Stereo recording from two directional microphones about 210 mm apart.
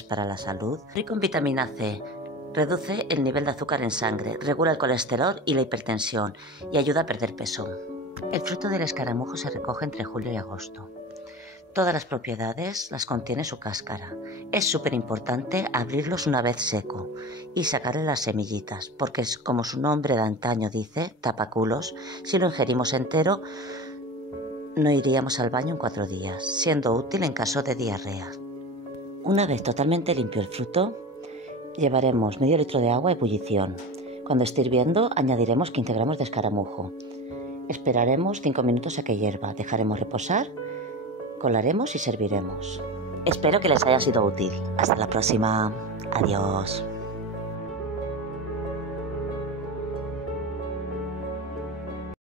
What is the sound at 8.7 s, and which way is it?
Speech, 5° right (ahead or behind).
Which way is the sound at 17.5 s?
20° right (ahead or behind).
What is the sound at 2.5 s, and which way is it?
Speech, 20° right (ahead or behind).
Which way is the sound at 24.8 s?
20° right (ahead or behind).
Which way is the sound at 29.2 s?
30° right (ahead or behind).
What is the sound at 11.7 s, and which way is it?
Speech, 15° right (ahead or behind).